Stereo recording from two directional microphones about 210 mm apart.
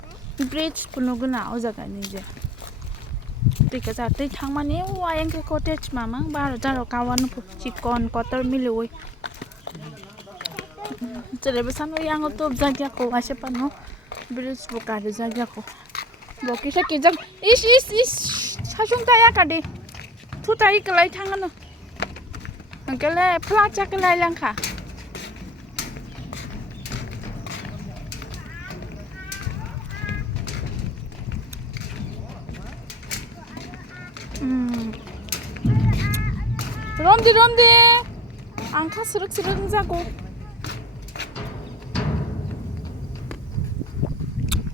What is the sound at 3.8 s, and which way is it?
Speech, centre (ahead or behind).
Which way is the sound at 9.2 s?
60° left (ahead or behind).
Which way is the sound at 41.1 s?
60° left (ahead or behind).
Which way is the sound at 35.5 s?
50° left (ahead or behind).